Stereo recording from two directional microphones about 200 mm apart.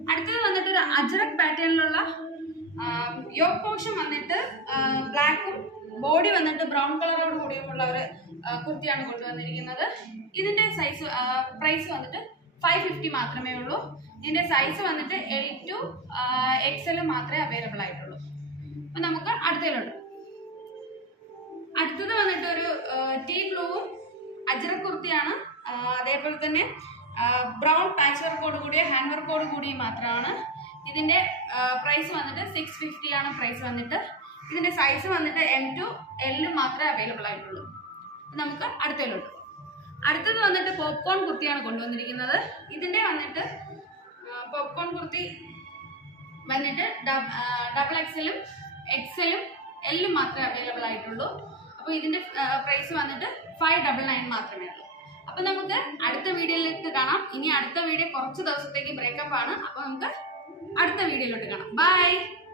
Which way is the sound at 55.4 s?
20° left (ahead or behind).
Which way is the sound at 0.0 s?
20° left (ahead or behind).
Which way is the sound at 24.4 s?
25° left (ahead or behind).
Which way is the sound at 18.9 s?
20° left (ahead or behind).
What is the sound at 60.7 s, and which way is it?
A woman's voice, 20° left (ahead or behind).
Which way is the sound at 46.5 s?
25° left (ahead or behind).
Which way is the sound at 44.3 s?
20° left (ahead or behind).